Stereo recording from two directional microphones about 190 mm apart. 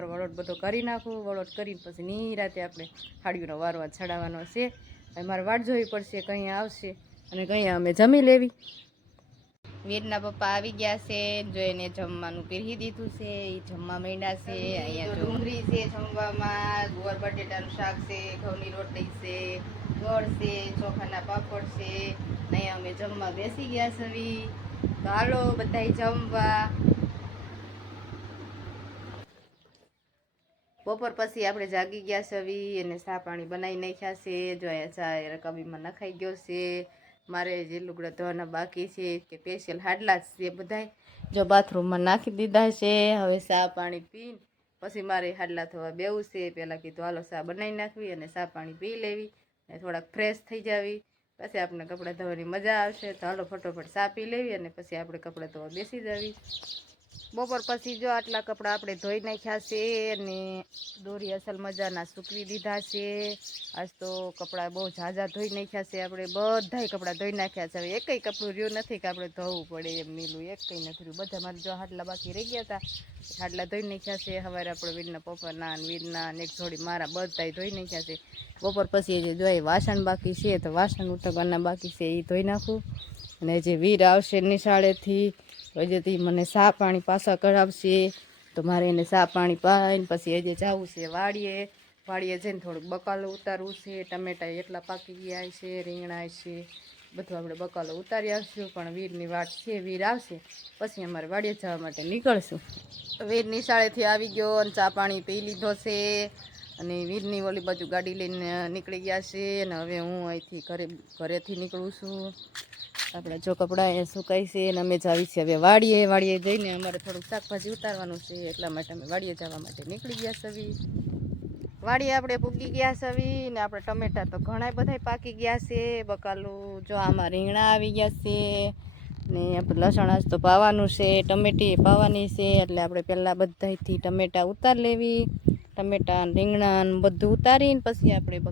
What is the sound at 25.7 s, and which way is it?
A woman's voice, centre (ahead or behind).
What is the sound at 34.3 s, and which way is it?
A woman's voice, 10° right (ahead or behind).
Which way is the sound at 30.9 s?
Centre (ahead or behind).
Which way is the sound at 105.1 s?
20° right (ahead or behind).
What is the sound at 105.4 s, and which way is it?
Speech, 5° right (ahead or behind).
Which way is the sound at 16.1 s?
Centre (ahead or behind).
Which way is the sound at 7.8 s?
20° left (ahead or behind).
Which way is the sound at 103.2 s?
Centre (ahead or behind).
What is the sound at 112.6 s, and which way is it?
Bird, 5° left (ahead or behind).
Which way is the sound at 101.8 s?
25° right (ahead or behind).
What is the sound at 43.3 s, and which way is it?
A woman's voice, 35° right (ahead or behind).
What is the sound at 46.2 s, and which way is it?
Speech, centre (ahead or behind).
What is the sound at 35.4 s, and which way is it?
A woman's voice, 5° left (ahead or behind).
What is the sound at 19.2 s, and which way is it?
Speech, centre (ahead or behind).